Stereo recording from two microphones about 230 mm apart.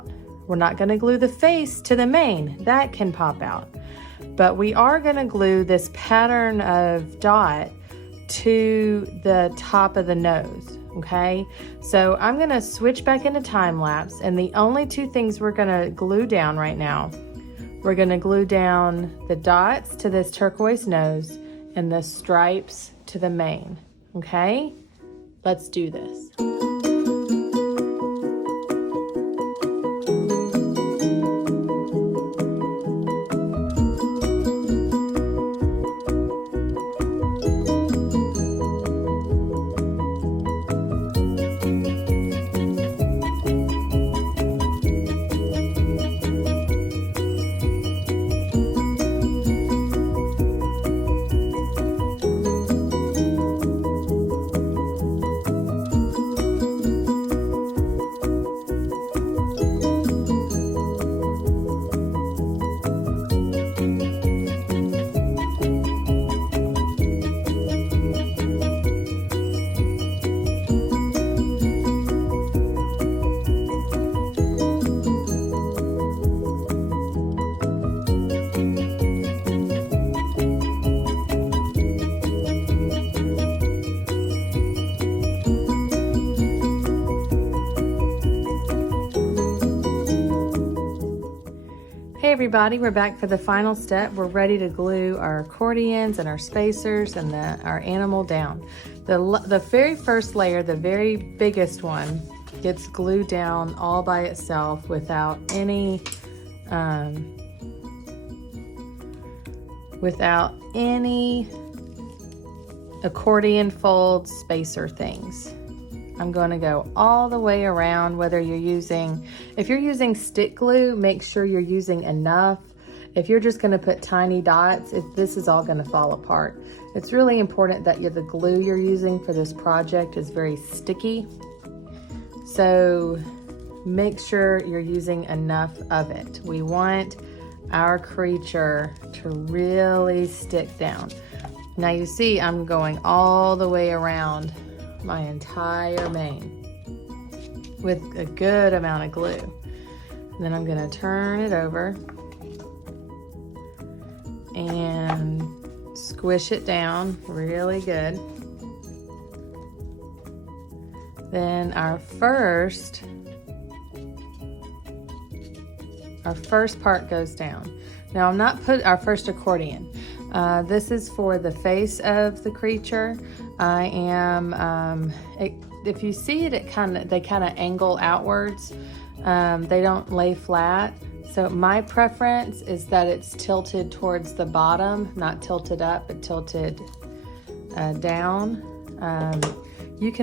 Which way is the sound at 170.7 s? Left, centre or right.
Centre.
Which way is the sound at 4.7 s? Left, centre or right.
Right.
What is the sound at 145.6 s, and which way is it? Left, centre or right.
Speech, right.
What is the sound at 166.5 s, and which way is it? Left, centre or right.
A woman's voice, right.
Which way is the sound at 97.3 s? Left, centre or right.
Right.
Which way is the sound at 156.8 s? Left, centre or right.
Right.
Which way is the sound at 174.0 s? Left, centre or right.
Right.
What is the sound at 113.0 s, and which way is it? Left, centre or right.
Speech, right.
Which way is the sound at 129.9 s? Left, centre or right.
Right.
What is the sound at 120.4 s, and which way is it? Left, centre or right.
A woman's voice, centre.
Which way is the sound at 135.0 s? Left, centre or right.
Right.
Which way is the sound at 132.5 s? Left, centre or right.
Right.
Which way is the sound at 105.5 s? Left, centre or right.
Centre.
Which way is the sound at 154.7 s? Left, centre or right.
Right.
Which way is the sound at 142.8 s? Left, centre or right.
Centre.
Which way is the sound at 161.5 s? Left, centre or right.
Right.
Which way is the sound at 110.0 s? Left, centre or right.
Right.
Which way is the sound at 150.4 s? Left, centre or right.
Right.